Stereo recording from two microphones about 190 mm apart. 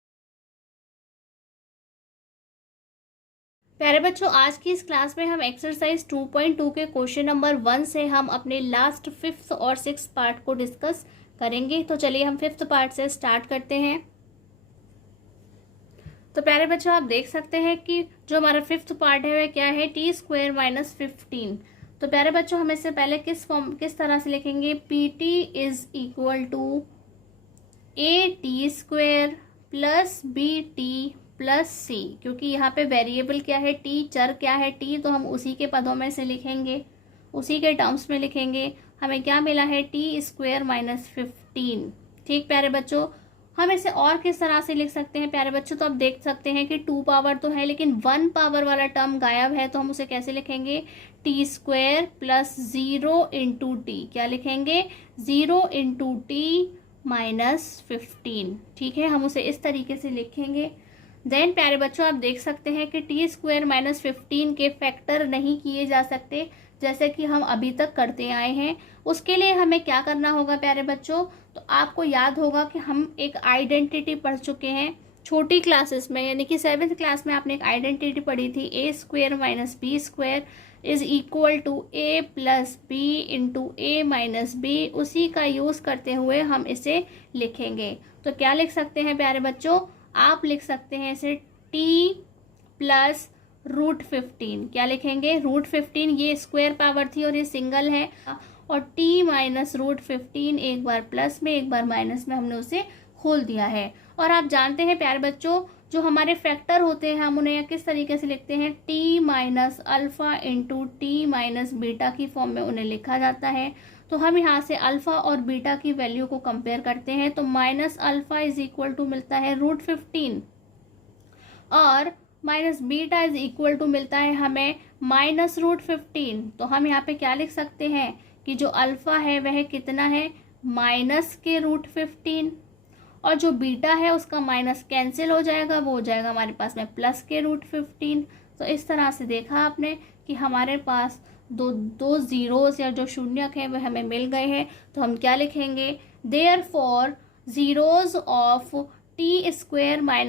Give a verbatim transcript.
प्यारे बच्चों, आज की इस क्लास में हम एक्सरसाइज टू पॉइंट टू के क्वेश्चन नंबर वन से हम अपने लास्ट फिफ्थ और सिक्स पार्ट को डिस्कस करेंगे। तो चलिए हम फिफ्थ पार्ट से स्टार्ट करते हैं। तो प्यारे बच्चों, आप देख सकते हैं कि जो हमारा फिफ्थ पार्ट है वह क्या है, टी स्क्वायर माइनस फिफ्टीन। तो प्यारे बच्चों, हम इससे पहले किस फॉर्म किस तरह से लिखेंगे, P T is equal to A T square plus B T plus सी, क्योंकि यहाँ पे वेरिएबल क्या है, टी, चर क्या है, टी, तो हम उसी के पदों में से लिखेंगे, उसी के टर्म्स में लिखेंगे। हमें क्या मिला है, टी स्क्वायर माइनस फिफ्टीन। ठीक प्यारे बच्चों, हम इसे और किस तरह से लिख सकते हैं प्यारे बच्चों, तो आप देख सकते हैं कि टू पावर तो है लेकिन वन पावर वाला टर्म गायब है, तो हम उसे कैसे लिखेंगे, T square plus zero into T, क्या लिखेंगे, zero into T minus fifteen. ठीक है, हम उसे इस तरीके से लिखेंगे। देन प्यारे बच्चों, आप देख सकते हैं कि टी स्क्वायर माइनस फिफ्टीन के फैक्टर नहीं किए जा सकते जैसे कि हम अभी तक करते आए हैं। उसके लिए हमें क्या करना होगा प्यारे बच्चों, तो आपको याद होगा कि हम एक आइडेंटिटी पढ़ चुके हैं छोटी क्लासेस में, यानी कि सेवेंथ क्लास में आपने एक आइडेंटिटी पढ़ी थी, ए square minus B square is equal to A plus B into A minus B. उसी का यूज़ करते हुए हम इसे लिखेंगे। तो क्या लिख सकते हैं प्यारे बच्चों, आप लिख सकते हैं इसे टी प्लस रूट फिफ्टीन, क्या लिखेंगे, रूट फिफ्टीन, ये स्क्वायर पावर थी और ये सिंगल है, और टी माइनस रूट फिफ्टीन, एक बार प्लस में एक बार माइनस में हमने उसे खोल दिया है। और आप जानते हैं प्यारे बच्चों, जो हमारे फैक्टर होते हैं हम उन्हें किस तरीके से लिखते हैं, T minus alpha into T minus beta की फॉर्म में उन्हें लिखा जाता है। तो हम यहाँ से अल्फा और बीटा की वैल्यू को कंपेयर करते हैं, तो minus alpha is equal to मिलता है रूट फिफ्टीन और minus beta is equal to मिलता है हमें माइनस रूट फिफ्टीन। तो हम यहाँ पे क्या लिख सकते हैं कि जो अल्फा है वह कितना है, माइनस के रूट फिफ्टीन, और जो बीटा है उसका माइनस कैंसिल हो जाएगा, वो हो जाएगा हमारे पास में प्लस के रूट फिफ्टीन। तो इस तरह से देखा आपने कि हमारे पास दो दो जीरोस या जो शून्यक हैं वह हमें मिल गए हैं। तो हम क्या लिखेंगे, there for zeros of T square minus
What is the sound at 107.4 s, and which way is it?
A woman's voice, 45° left (ahead or behind).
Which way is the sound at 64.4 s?
40° left (ahead or behind).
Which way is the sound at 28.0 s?
40° left (ahead or behind).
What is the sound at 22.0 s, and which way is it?
Speech, 45° left (ahead or behind).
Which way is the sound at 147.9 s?
40° left (ahead or behind).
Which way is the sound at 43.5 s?
40° left (ahead or behind).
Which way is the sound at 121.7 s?
40° left (ahead or behind).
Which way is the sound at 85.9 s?
45° left (ahead or behind).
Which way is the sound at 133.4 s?
45° left (ahead or behind).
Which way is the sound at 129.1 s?
45° left (ahead or behind).